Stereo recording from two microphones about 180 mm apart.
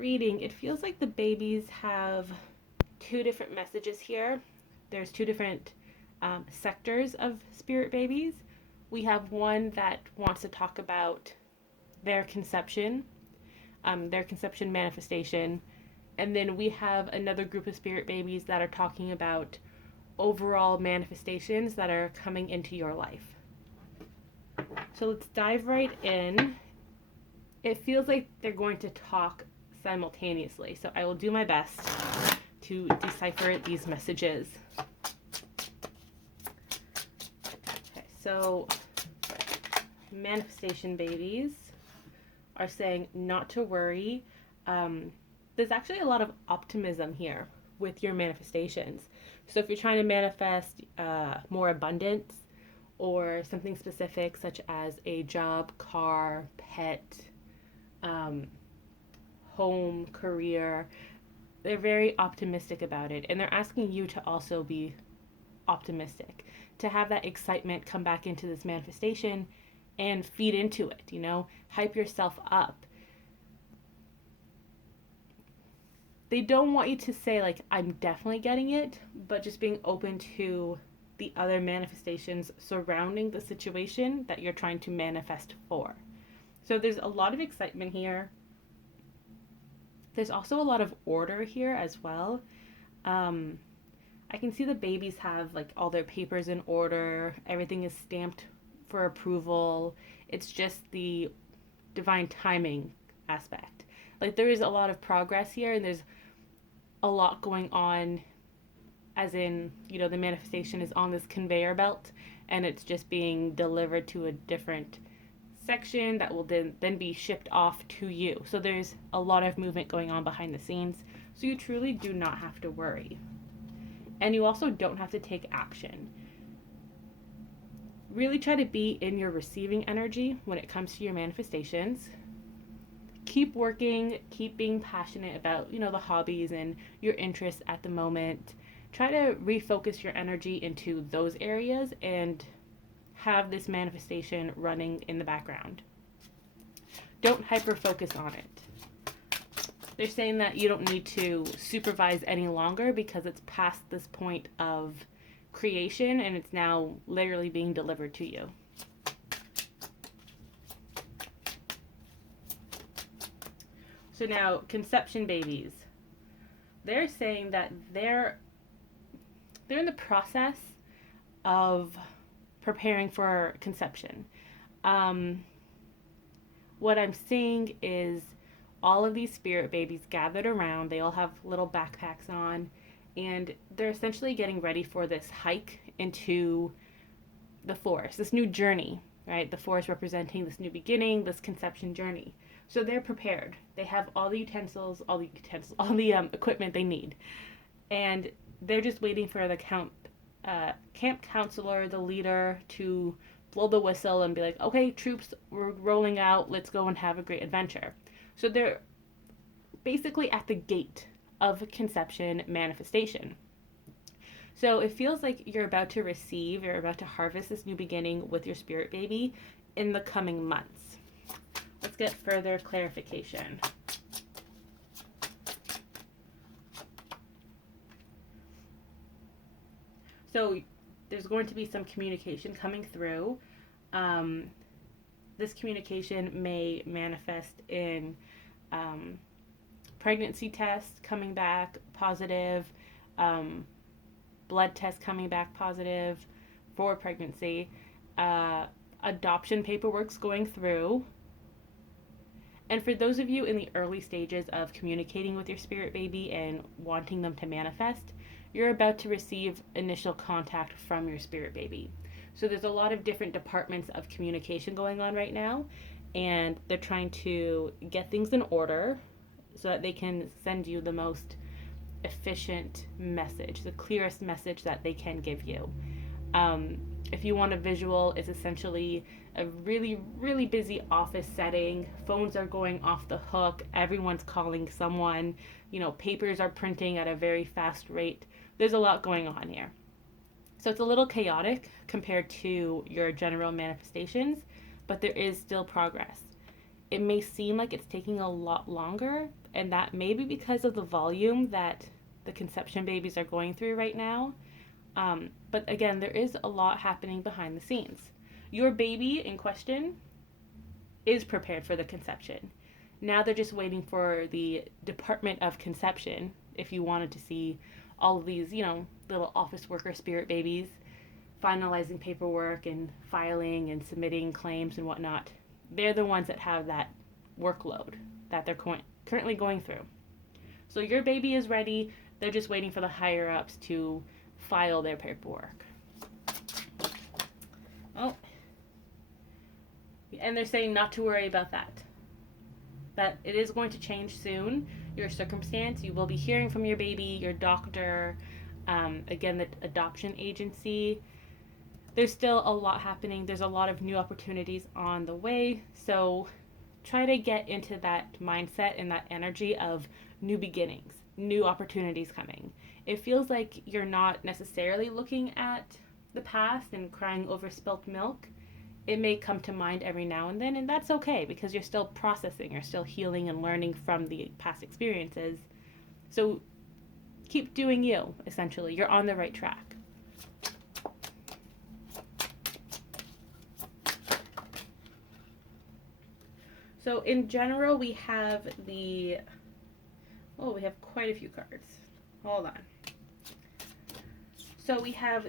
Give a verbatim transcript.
reading, it feels like the babies have two different messages here. There's two different um, sectors of spirit babies. We have one that wants to talk about their conception, um, their conception manifestation, and then we have another group of spirit babies that are talking about overall manifestations that are coming into your life. So let's dive right in. It feels like they're going to talk simultaneously, so I will do my best to decipher these messages. Okay, so manifestation babies are saying not to worry. Um, there's actually a lot of optimism here with your manifestations. So if you're trying to manifest uh, more abundance or something specific such as a job, car, pet, um, home, career, they're very optimistic about it. And they're asking you to also be optimistic, to have that excitement come back into this manifestation and feed into it, you know, hype yourself up. They don't want you to say, like, I'm definitely getting it, but just being open to the other manifestations surrounding the situation that you're trying to manifest for. So there's a lot of excitement here. There's also a lot of order here as well. Um, I can see the babies have, like, all their papers in order. Everything is stamped for approval. It's just the divine timing aspect. Like, there is a lot of progress here, and there's a lot going on, as in, you know, the manifestation is on this conveyor belt and it's just being delivered to a different section that will then, then be shipped off to you. So there's a lot of movement going on behind the scenes. So you truly do not have to worry. And you also don't have to take action. Really try to be in your receiving energy when it comes to your manifestations. Keep working, keep being passionate about, you know, the hobbies and your interests at the moment. Try to refocus your energy into those areas and have this manifestation running in the background. Don't hyper focus on it. They're saying that you don't need to supervise any longer because it's past this point of creation and it's now literally being delivered to you. So now, conception babies, they're saying that they're they're in the process of preparing for conception. Um, what I'm seeing is all of these spirit babies gathered around. They all have little backpacks on, and they're essentially getting ready for this hike into the forest, this new journey, right? The forest representing this new beginning, this conception journey. So they're prepared. They have all the utensils, all the utensils, all the um, equipment they need. And they're just waiting for the camp, uh, camp counselor, the leader, to blow the whistle and be like, okay, troops, we're rolling out. Let's go and have a great adventure. So they're basically at the gate of conception manifestation. So it feels like you're about to receive, you're about to harvest this new beginning with your spirit baby in the coming months. Let's get further clarification. So there's going to be some communication coming through. Um, this communication may manifest in um, pregnancy tests coming back positive, um, blood tests coming back positive for pregnancy, uh, adoption paperwork's going through. And for those of you in the early stages of communicating with your spirit baby and wanting them to manifest, you're about to receive initial contact from your spirit baby. So there's a lot of different departments of communication going on right now, and they're trying to get things in order so that they can send you the most efficient message, the clearest message that they can give you. Um, if you want a visual, it's essentially a really, really busy office setting. Phones are going off the hook. Everyone's calling someone. You know, papers are printing at a very fast rate. There's a lot going on here. So it's a little chaotic compared to your general manifestations, but there is still progress. It may seem like it's taking a lot longer, and that may be because of the volume that the conception babies are going through right now. Um, but again, there is a lot happening behind the scenes. Your baby in question is prepared for the conception. Now they're just waiting for the Department of Conception, if you wanted to see all of these, you know, little office worker spirit babies finalizing paperwork and filing and submitting claims and whatnot. They're the ones that have that workload that they're co- currently going through. So your baby is ready. They're just waiting for the higher ups to file their paperwork. Oh, and they're saying not to worry about that. That it is going to change soon, your circumstance. You will be hearing from your baby, your doctor, um, again, the adoption agency. There's still a lot happening. There's a lot of new opportunities on the way. So try to get into that mindset and that energy of new beginnings, new opportunities coming. It feels like you're not necessarily looking at the past and crying over spilt milk. It may come to mind every now and then, and that's okay because you're still processing, you're still healing and learning from the past experiences. So keep doing you, essentially. You're on the right track. So in general, we have the, oh, we have quite a few cards. Hold on. So we have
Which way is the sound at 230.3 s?
45° left (ahead or behind).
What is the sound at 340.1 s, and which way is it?
Speech, 45° left (ahead or behind).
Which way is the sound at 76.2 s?
45° left (ahead or behind).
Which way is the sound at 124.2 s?
40° left (ahead or behind).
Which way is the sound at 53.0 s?
50° left (ahead or behind).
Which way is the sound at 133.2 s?
45° left (ahead or behind).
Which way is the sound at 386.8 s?
45° left (ahead or behind).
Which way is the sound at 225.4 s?
25° left (ahead or behind).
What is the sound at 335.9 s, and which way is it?
Shuffling cards, 20° left (ahead or behind).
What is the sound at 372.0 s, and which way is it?
Speech, 40° left (ahead or behind).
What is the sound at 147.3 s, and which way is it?
Speech, 40° left (ahead or behind).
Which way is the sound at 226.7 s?
25° left (ahead or behind).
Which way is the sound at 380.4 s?
30° left (ahead or behind).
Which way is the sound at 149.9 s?
45° left (ahead or behind).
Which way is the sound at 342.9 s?
45° left (ahead or behind).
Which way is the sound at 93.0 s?
40° left (ahead or behind).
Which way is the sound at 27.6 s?
45° left (ahead or behind).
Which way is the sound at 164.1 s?
45° left (ahead or behind).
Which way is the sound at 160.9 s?
25° left (ahead or behind).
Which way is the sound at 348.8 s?
50° left (ahead or behind).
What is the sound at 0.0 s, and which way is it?
Speech, 35° left (ahead or behind).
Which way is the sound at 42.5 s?
40° left (ahead or behind).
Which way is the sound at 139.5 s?
45° left (ahead or behind).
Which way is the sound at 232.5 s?
45° left (ahead or behind).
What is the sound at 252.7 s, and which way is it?
Speech, 45° left (ahead or behind).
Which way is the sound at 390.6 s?
40° left (ahead or behind).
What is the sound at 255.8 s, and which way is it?
Speech, 40° left (ahead or behind).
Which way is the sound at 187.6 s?
45° left (ahead or behind).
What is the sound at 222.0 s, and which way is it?
A woman's voice, 45° left (ahead or behind).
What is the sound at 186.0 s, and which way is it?
Speech, 40° left (ahead or behind).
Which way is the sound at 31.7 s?
15° left (ahead or behind).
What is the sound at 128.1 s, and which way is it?
Speech, 40° left (ahead or behind).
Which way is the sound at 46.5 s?
40° left (ahead or behind).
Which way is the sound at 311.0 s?
45° left (ahead or behind).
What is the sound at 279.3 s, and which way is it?
A woman's voice, 45° left (ahead or behind).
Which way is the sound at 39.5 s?
20° left (ahead or behind).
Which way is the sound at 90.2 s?
40° left (ahead or behind).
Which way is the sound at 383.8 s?
30° left (ahead or behind).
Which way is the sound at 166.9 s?
45° left (ahead or behind).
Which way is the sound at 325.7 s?
45° left (ahead or behind).